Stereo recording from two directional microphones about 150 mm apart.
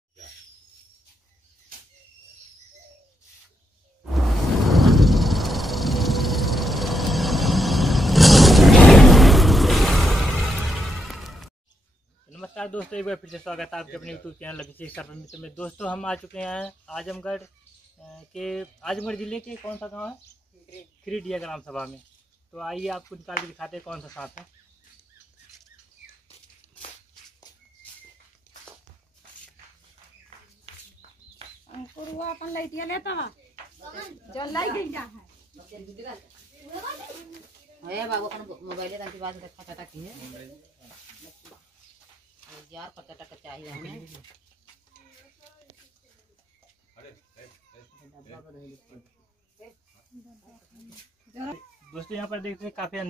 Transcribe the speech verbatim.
नमस्कार दोस्तों, एक बार फिर से स्वागत है आपके अपने यूट्यूब चैनल लकी सर्वर मित्र में। दोस्तों हम आ चुके हैं आजमगढ़ के आजमगढ़ ज़िले के कौन सा गांव है, खरीडिया ग्राम सभा में। तो आइए आपको निकाल के दिखाते हैं कौन सा सांप है। अपन लाइटिया लेता है जल लाई गई जा है है बाबू अपन मोबाइल के बात देखा टाटा की है यार, पता टक चाहिए हमें। दोस्तों यहाँ पर देखते हैं काफी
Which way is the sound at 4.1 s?
Centre (ahead or behind).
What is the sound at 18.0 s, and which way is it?
Speech, 5° left (ahead or behind).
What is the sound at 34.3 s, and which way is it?
Speech, 25° left (ahead or behind).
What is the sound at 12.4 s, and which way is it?
Speech, 5° left (ahead or behind).